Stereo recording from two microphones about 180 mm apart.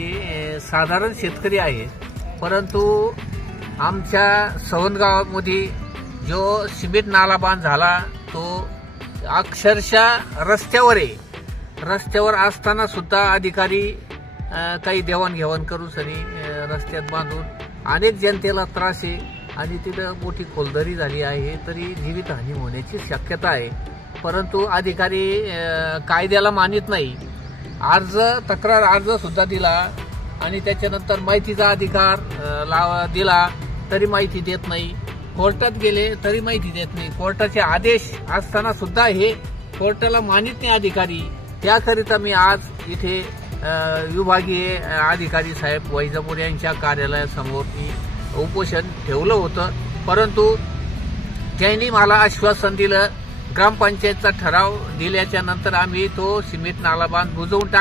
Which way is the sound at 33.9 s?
15° left (ahead or behind).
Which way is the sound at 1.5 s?
10° left (ahead or behind).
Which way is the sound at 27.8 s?
15° right (ahead or behind).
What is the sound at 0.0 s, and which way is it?
Music, 10° left (ahead or behind).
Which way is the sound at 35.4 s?
35° left (ahead or behind).